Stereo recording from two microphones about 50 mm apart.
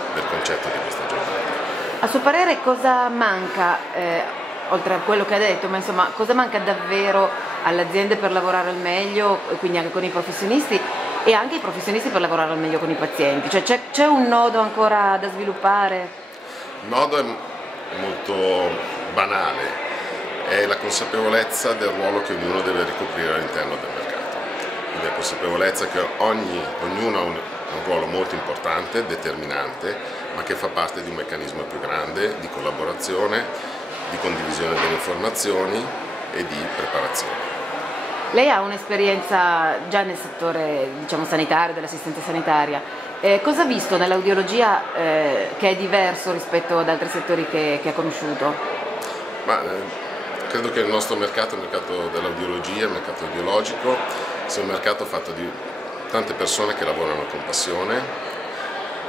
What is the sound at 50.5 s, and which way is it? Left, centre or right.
Speech, centre.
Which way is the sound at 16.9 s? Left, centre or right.
Centre.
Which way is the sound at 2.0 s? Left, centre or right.
Right.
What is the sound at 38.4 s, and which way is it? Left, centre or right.
A woman's voice, centre.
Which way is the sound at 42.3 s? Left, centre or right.
Centre.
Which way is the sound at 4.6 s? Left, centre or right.
Right.